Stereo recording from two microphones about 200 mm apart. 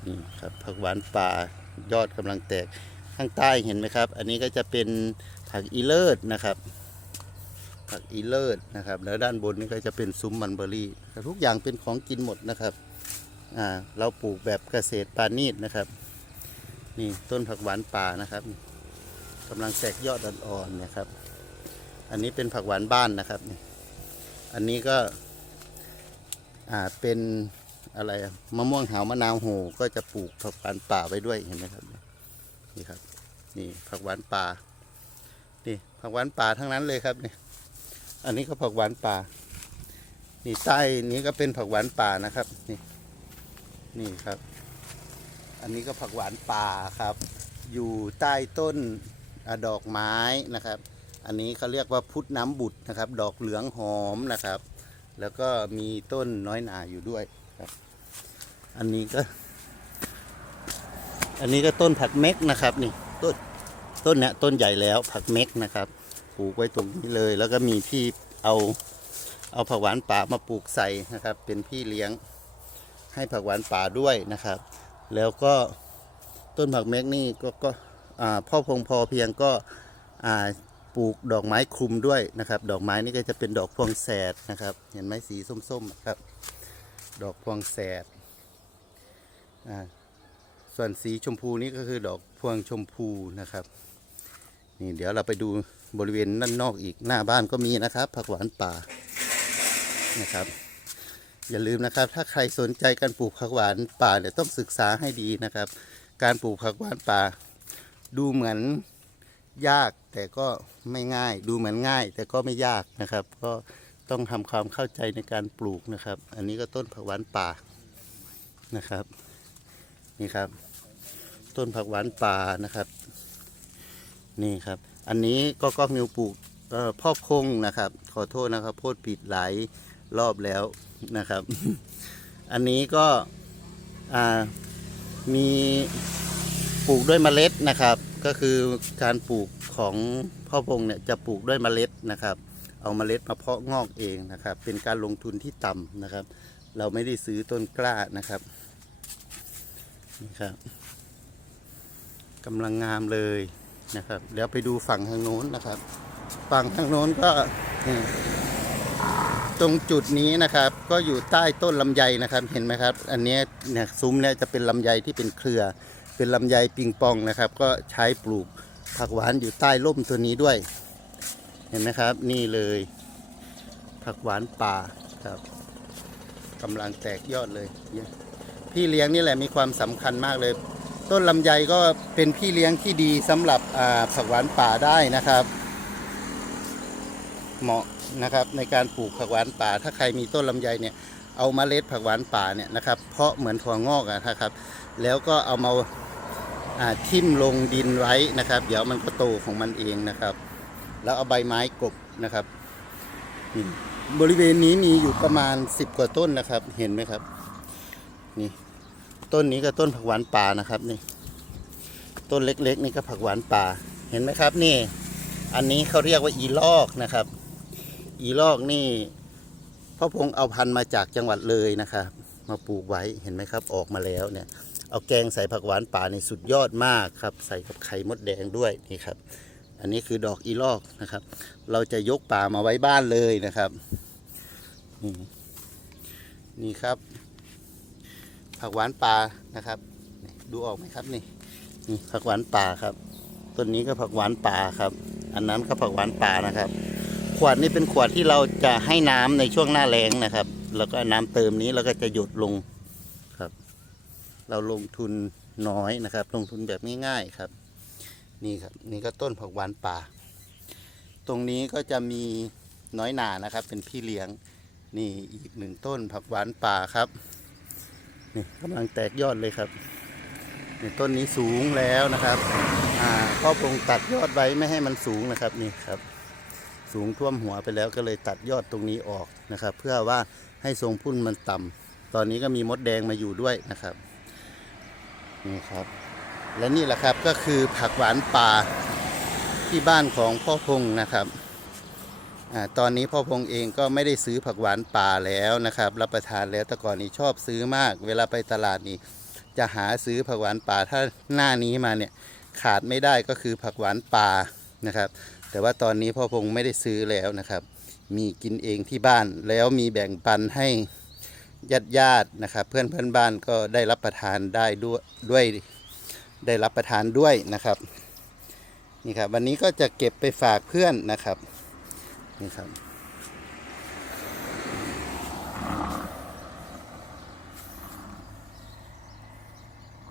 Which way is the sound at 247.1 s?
20° left (ahead or behind).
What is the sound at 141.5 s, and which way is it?
Speech, 10° left (ahead or behind).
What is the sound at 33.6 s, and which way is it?
A man's voice, centre (ahead or behind).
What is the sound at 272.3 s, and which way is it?
Speech, 15° right (ahead or behind).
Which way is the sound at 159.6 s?
5° left (ahead or behind).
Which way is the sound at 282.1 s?
10° left (ahead or behind).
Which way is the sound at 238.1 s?
Centre (ahead or behind).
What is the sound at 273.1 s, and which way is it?
Speech, 55° left (ahead or behind).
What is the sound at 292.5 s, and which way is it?
Speech, centre (ahead or behind).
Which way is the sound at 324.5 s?
55° left (ahead or behind).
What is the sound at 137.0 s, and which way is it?
Speech, centre (ahead or behind).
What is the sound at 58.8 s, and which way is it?
Speech, 15° left (ahead or behind).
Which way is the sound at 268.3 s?
15° left (ahead or behind).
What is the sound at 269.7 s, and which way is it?
Vehicle, 55° right (ahead or behind).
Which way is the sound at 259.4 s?
5° left (ahead or behind).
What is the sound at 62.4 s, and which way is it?
Speech, centre (ahead or behind).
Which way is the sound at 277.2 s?
15° left (ahead or behind).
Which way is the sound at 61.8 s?
15° left (ahead or behind).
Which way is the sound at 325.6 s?
10° left (ahead or behind).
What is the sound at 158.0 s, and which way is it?
Speech, 55° left (ahead or behind).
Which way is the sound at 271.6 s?
5° left (ahead or behind).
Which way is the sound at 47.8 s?
10° left (ahead or behind).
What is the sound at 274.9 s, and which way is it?
Speech, 50° left (ahead or behind).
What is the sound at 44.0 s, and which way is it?
A man's voice, centre (ahead or behind).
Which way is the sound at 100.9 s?
20° left (ahead or behind).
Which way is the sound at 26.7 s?
15° left (ahead or behind).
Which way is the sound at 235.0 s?
10° left (ahead or behind).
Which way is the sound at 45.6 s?
15° left (ahead or behind).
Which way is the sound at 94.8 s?
5° left (ahead or behind).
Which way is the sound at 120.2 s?
10° left (ahead or behind).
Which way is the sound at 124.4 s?
5° left (ahead or behind).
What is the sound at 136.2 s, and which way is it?
Vehicle, 20° right (ahead or behind).